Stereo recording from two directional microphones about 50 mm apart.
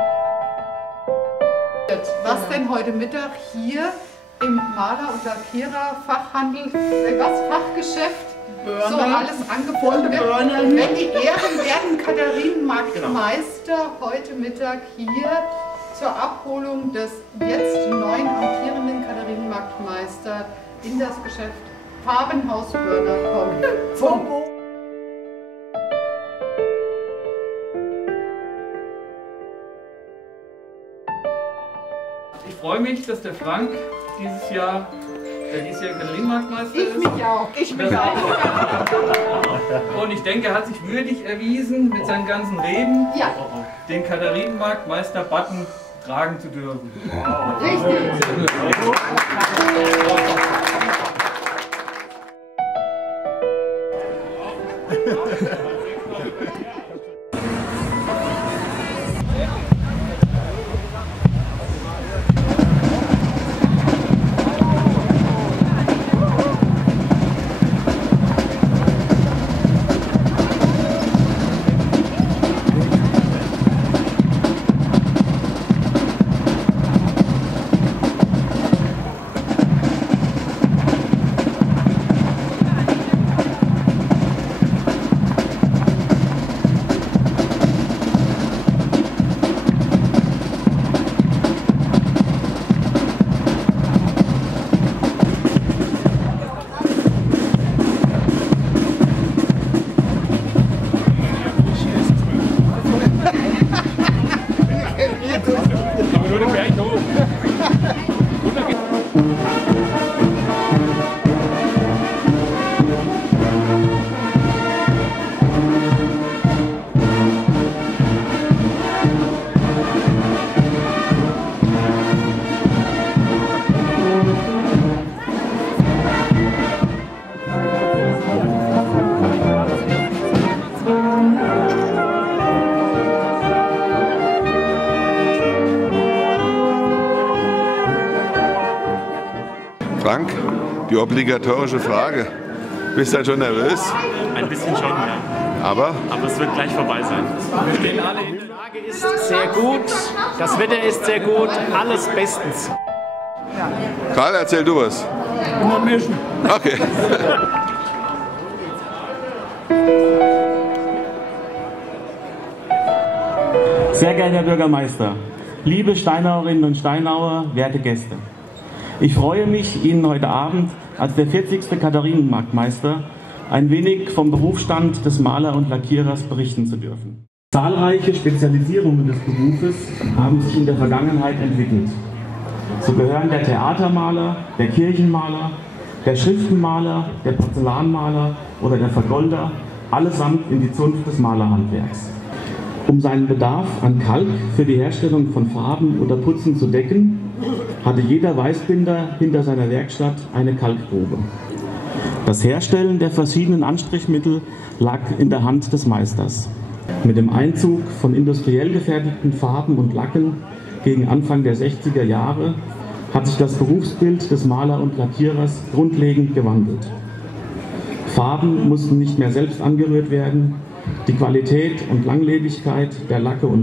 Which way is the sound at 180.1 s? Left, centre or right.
Left.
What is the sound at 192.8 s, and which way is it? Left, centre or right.
A man's voice, left.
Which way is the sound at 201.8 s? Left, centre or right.
Left.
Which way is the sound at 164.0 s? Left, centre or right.
Right.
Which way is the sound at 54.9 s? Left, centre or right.
Left.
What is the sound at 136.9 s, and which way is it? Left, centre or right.
Church bell, right.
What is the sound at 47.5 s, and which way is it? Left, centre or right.
Music, right.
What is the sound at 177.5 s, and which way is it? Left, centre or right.
Speech, left.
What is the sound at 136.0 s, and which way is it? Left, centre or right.
Music, centre.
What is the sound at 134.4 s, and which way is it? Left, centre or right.
Music, centre.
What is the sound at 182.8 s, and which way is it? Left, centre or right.
Speech, left.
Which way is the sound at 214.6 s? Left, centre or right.
Left.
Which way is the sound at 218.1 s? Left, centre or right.
Left.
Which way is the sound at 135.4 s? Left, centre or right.
Centre.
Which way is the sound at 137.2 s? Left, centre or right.
Right.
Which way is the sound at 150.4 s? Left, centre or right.
Centre.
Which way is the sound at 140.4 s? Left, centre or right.
Centre.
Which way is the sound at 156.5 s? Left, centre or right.
Centre.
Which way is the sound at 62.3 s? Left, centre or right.
Centre.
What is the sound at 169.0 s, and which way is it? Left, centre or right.
A man's voice, right.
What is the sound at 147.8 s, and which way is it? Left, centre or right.
A man's voice, right.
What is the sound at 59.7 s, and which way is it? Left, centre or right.
Music, centre.